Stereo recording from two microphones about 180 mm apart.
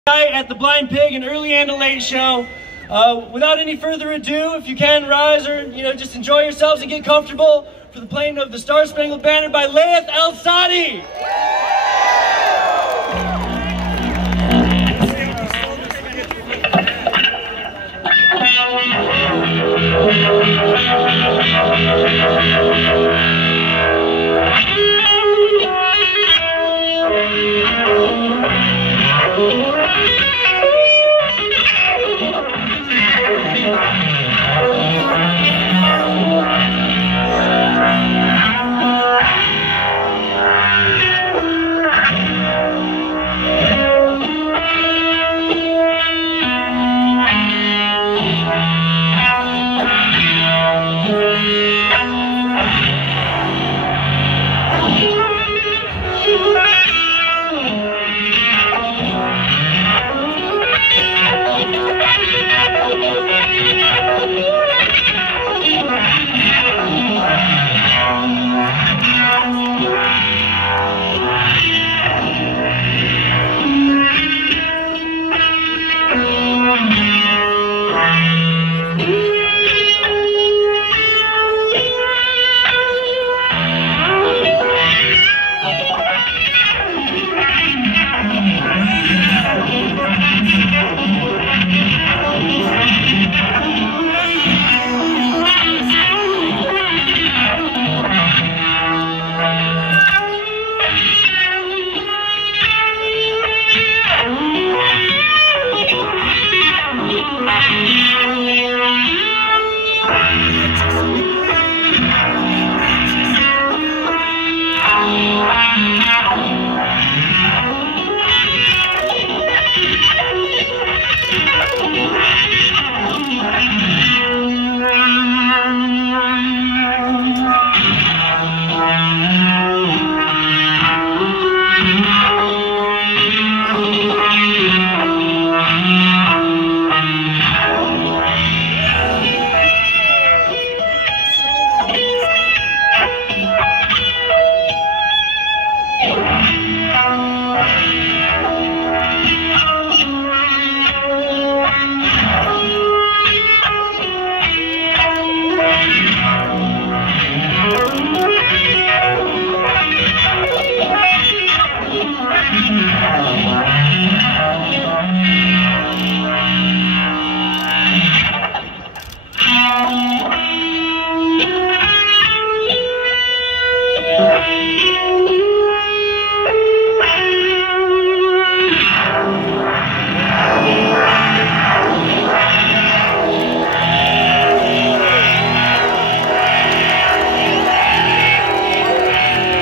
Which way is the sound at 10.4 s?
30° right (ahead or behind).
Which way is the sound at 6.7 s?
25° right (ahead or behind).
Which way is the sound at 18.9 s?
5° left (ahead or behind).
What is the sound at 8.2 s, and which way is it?
Speech, 5° left (ahead or behind).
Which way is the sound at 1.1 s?
5° left (ahead or behind).